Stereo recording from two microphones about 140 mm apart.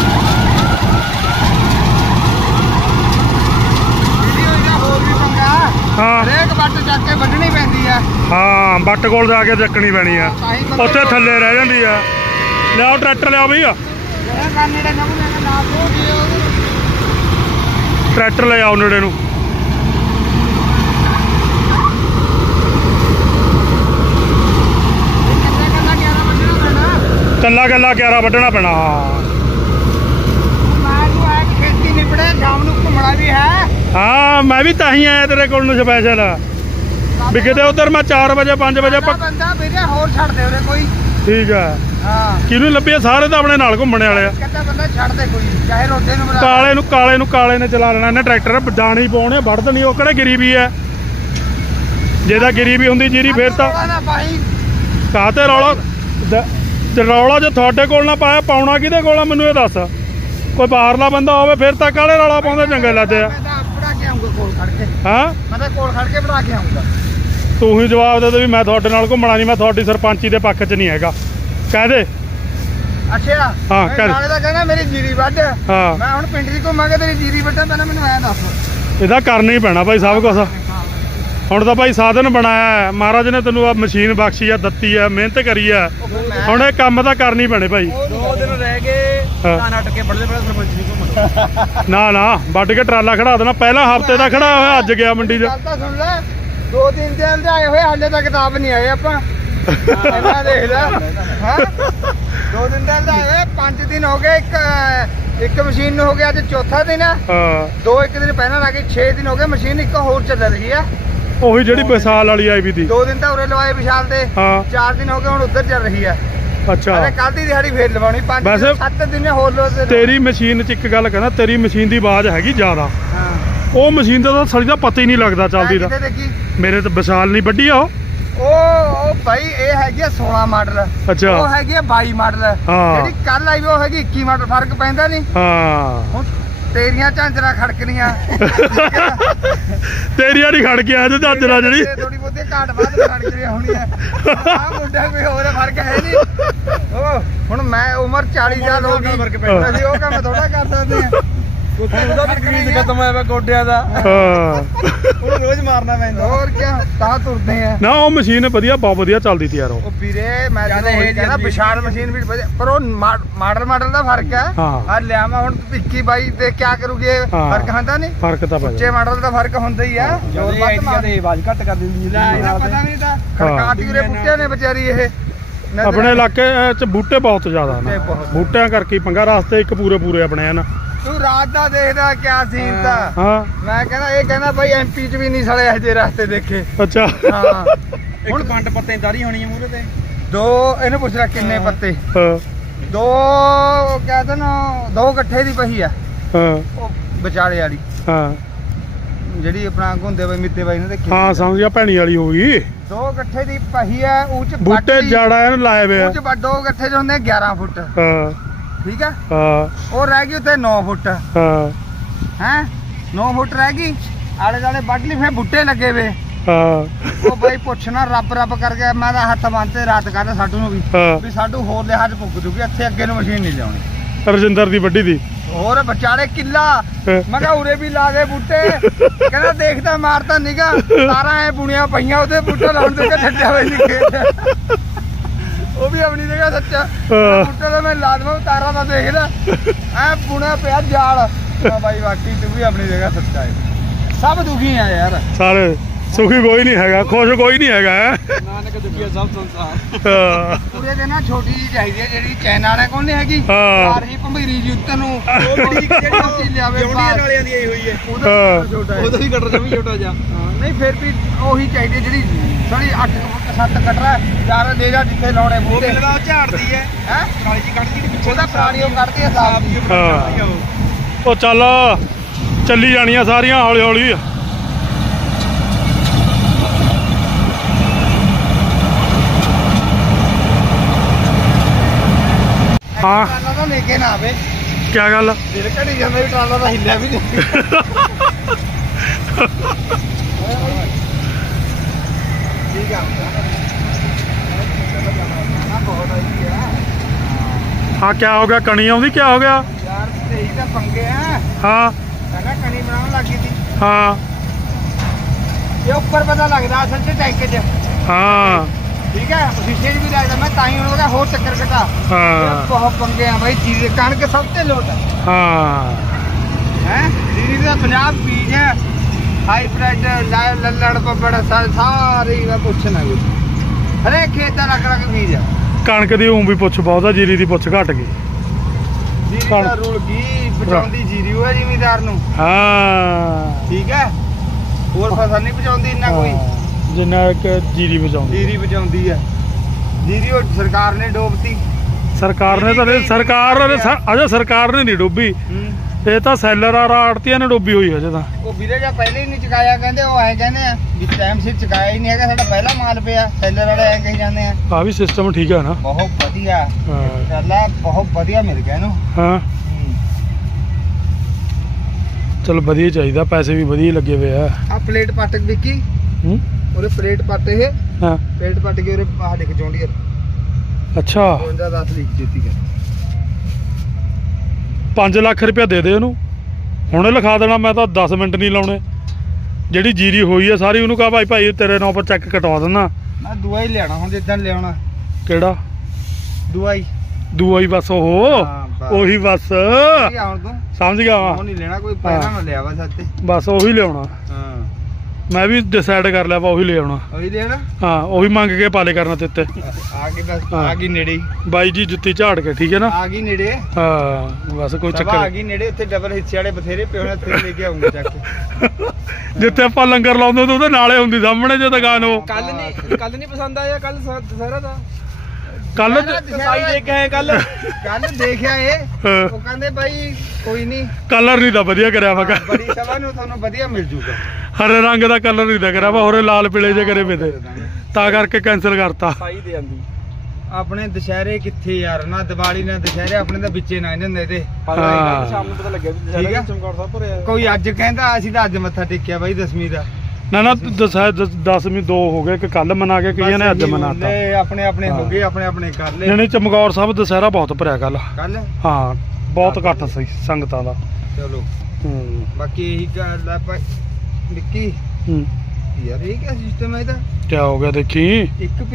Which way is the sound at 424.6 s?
5° right (ahead or behind).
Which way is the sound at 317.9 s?
5° left (ahead or behind).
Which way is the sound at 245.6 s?
25° left (ahead or behind).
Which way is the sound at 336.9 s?
30° left (ahead or behind).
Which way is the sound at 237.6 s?
10° left (ahead or behind).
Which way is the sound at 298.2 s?
10° left (ahead or behind).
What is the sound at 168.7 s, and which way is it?
Speech, 5° right (ahead or behind).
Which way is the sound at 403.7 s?
Centre (ahead or behind).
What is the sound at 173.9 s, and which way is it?
Speech, 5° left (ahead or behind).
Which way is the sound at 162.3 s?
10° left (ahead or behind).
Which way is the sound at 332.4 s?
5° left (ahead or behind).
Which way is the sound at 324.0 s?
10° left (ahead or behind).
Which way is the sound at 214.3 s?
Centre (ahead or behind).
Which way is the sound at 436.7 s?
15° right (ahead or behind).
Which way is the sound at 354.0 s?
60° left (ahead or behind).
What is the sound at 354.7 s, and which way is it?
A man's voice, 5° right (ahead or behind).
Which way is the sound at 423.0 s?
10° left (ahead or behind).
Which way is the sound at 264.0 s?
10° left (ahead or behind).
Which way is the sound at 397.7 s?
Centre (ahead or behind).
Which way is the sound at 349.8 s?
55° left (ahead or behind).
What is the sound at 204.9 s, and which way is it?
Speech, 25° left (ahead or behind).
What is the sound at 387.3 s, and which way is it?
Speech, 10° left (ahead or behind).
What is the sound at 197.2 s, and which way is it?
Speech, 5° left (ahead or behind).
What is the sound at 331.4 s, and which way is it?
Speech, 15° left (ahead or behind).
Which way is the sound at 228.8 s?
5° right (ahead or behind).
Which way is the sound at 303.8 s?
Centre (ahead or behind).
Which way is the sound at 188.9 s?
90° left.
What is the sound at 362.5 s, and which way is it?
A man's voice, 5° right (ahead or behind).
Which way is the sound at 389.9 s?
15° left (ahead or behind).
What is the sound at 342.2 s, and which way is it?
Speech, 15° left (ahead or behind).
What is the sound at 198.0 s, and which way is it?
Speech, 20° left (ahead or behind).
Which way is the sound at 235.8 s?
20° right (ahead or behind).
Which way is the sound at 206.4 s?
5° left (ahead or behind).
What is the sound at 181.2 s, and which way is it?
Speech, 35° right (ahead or behind).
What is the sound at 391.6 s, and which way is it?
Speech, 10° left (ahead or behind).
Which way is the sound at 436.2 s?
10° left (ahead or behind).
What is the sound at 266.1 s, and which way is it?
Speech, 90° left.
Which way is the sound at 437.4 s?
10° left (ahead or behind).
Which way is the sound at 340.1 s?
15° left (ahead or behind).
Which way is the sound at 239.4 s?
Centre (ahead or behind).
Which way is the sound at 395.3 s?
10° left (ahead or behind).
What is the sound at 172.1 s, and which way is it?
Speech, 55° right (ahead or behind).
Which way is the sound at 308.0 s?
10° left (ahead or behind).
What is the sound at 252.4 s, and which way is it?
Speech, 10° left (ahead or behind).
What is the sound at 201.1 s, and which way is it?
Speech, 25° left (ahead or behind).